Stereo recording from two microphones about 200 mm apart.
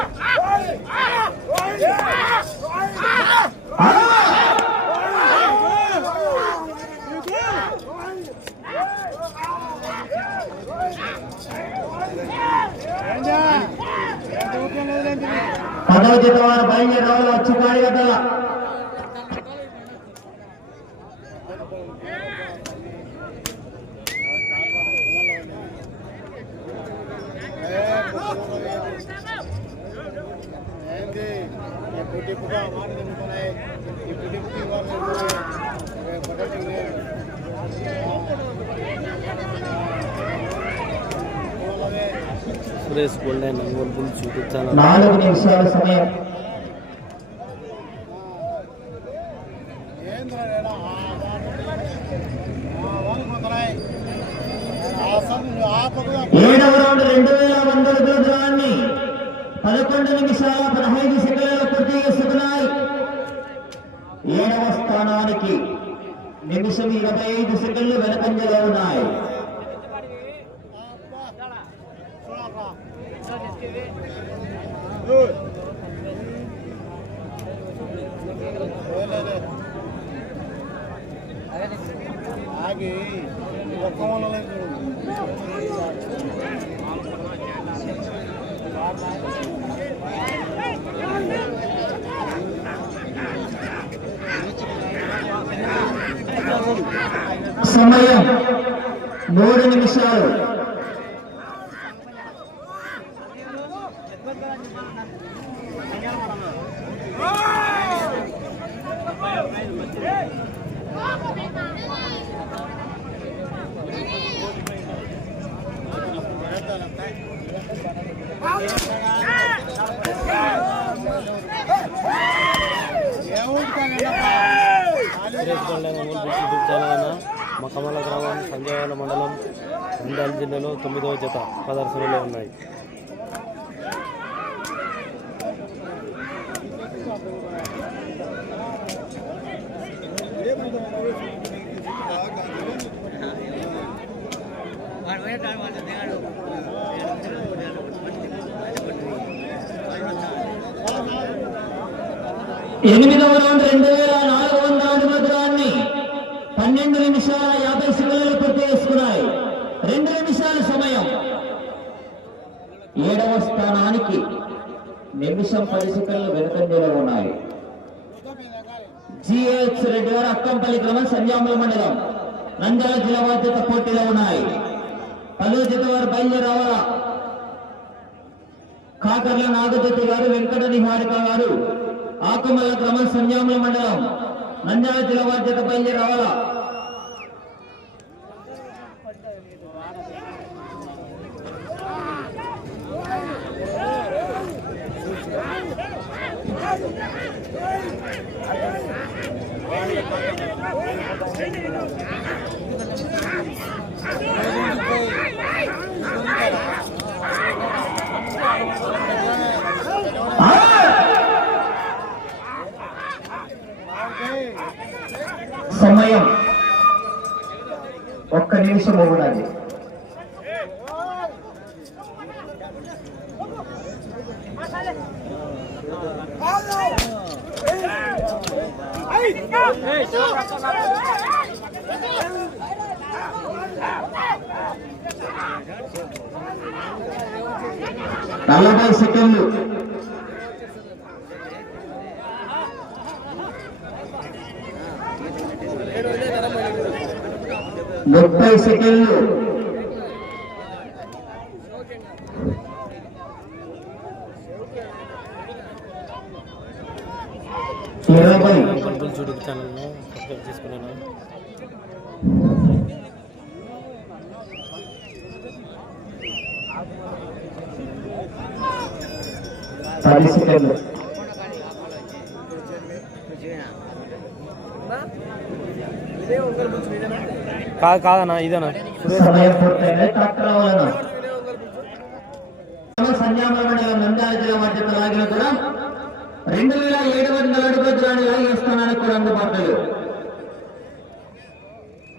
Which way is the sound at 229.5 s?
10° left (ahead or behind).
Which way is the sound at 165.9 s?
25° right (ahead or behind).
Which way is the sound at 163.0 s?
25° right (ahead or behind).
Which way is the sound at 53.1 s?
45° right (ahead or behind).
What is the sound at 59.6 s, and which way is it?
A man's voice, 40° left (ahead or behind).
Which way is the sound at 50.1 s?
45° right (ahead or behind).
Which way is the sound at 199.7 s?
Centre (ahead or behind).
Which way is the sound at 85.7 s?
Centre (ahead or behind).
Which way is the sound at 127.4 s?
10° left (ahead or behind).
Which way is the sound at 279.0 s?
15° left (ahead or behind).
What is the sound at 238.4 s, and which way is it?
A man's voice, 50° left (ahead or behind).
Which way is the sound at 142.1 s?
45° left (ahead or behind).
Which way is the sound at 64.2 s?
40° left (ahead or behind).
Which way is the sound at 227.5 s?
Centre (ahead or behind).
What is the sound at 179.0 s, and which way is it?
A man's voice, 25° right (ahead or behind).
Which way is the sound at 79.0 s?
45° right (ahead or behind).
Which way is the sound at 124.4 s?
Centre (ahead or behind).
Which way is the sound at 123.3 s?
65° right (ahead or behind).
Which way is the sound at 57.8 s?
40° left (ahead or behind).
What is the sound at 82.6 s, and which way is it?
Speech, 45° right (ahead or behind).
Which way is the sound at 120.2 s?
10° right (ahead or behind).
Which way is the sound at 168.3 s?
30° left (ahead or behind).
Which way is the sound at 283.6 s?
45° left (ahead or behind).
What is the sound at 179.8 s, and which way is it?
A man's voice, 25° right (ahead or behind).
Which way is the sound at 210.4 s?
10° right (ahead or behind).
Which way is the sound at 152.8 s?
25° right (ahead or behind).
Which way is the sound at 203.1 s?
Centre (ahead or behind).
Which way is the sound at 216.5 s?
60° right (ahead or behind).